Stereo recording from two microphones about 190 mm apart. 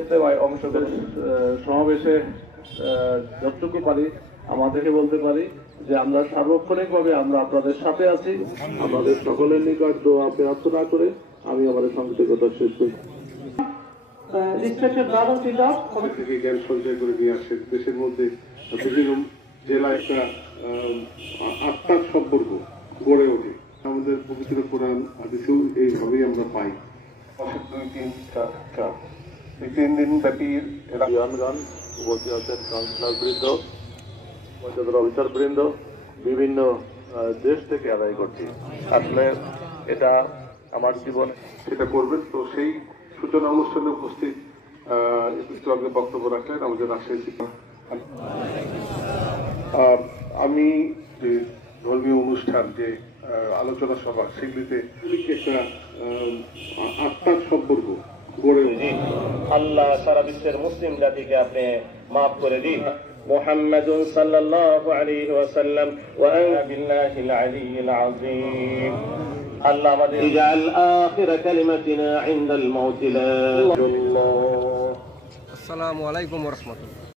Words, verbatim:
সমাবেশে যতটুকু পারি আমাদেরকে বলতে পারি যে আমরা সার্বক্ষণিকভাবে আমরা আপনাদের সাথে আছি। আমাদের সকলের নিকট দোয়া প্রার্থনা করে আমি আমাদের সংক্ষিপ্ত শেষ করি। জ্ঞান সঞ্চয় করে নিয়ে আসেন দেশের মধ্যে বিভিন্ন জেলায় একটা আত্মার সম্পর্ক গড়ে ওঠে। আমাদের পবিত্র কোরআন হাদিসেও এইভাবেই আমরা পাই। দুই তিন চার চার এই তিন দিন ব্যাপী গান উপস্থিত আছেন কাউন্সিলর বৃন্দ, পঞ্চায়েত অফিসার বৃন্দ, বিভিন্ন দেশ থেকে আদায় করছি। আসলে এটা আমার জীবন সেটা করবেন। তো সেই সূচনা অনুষ্ঠানে উপস্থিত একটু আগে বক্তব্য রাখলেন আমাদের রাজশাহী শিক্ষা। আমি যে ধর্মীয় অনুষ্ঠান যে আলোচনা সভা সেগুলিতে একটা আত্মার সম্পর্ক গড়ে ওঠে। আল্লাহ সারা বিশ্বের মুসলিম জাতিকে আপনি মাফ করে দিন। মুহাম্মাদুন সাল্লাল্লাহু আলাইহি ওয়াসাল্লাম ওয়া আনা বিল্লাহিল আলিয়্যিল আযীম। আল্লাহ আমাদের ইজাল আখির কালিমাতিনা ইনদাল মাউত লা ইলাহা ইল্লাল্লাহ। আসসালামু আলাইকুম ওয়া রাহমাতুল্লাহ।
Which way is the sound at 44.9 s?
40° right (ahead or behind).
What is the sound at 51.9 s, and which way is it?
A man's voice, 70° left (ahead or behind).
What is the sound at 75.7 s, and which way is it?
Speech, 15° left (ahead or behind).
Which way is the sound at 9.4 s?
60° right (ahead or behind).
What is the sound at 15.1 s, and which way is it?
A man's voice, 50° right (ahead or behind).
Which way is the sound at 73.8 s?
60° left (ahead or behind).